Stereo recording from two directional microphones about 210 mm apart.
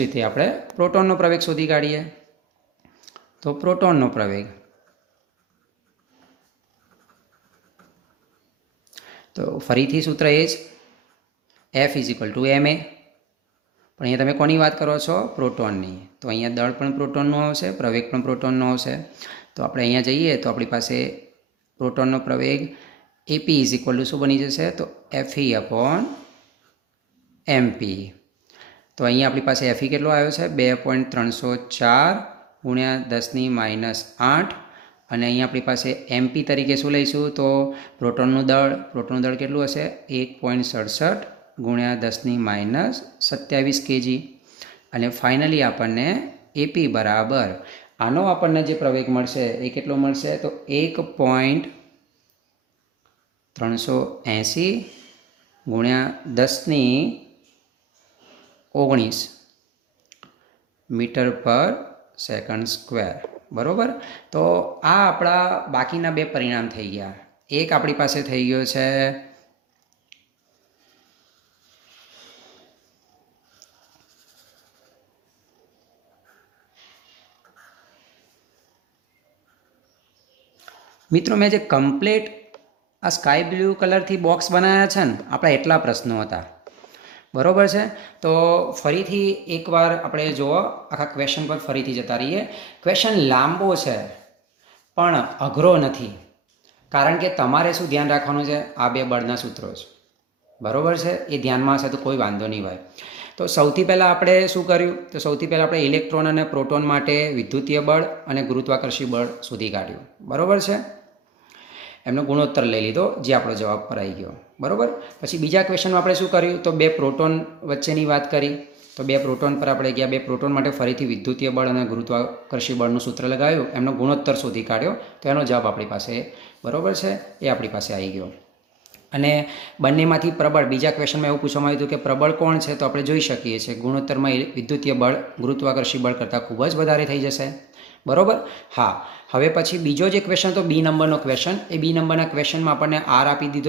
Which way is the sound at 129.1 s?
30° right (ahead or behind).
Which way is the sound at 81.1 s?
45° right (ahead or behind).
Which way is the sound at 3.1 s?
45° right (ahead or behind).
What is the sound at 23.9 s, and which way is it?
Speech, 45° right (ahead or behind).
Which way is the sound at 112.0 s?
30° right (ahead or behind).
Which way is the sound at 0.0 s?
35° right (ahead or behind).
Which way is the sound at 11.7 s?
45° right (ahead or behind).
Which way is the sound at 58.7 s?
40° right (ahead or behind).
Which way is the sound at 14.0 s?
45° right (ahead or behind).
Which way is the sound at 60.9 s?
45° right (ahead or behind).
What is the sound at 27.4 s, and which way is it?
Speech, 45° right (ahead or behind).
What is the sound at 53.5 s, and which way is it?
Speech, 45° right (ahead or behind).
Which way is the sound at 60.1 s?
40° right (ahead or behind).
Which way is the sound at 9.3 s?
45° right (ahead or behind).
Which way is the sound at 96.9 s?
25° right (ahead or behind).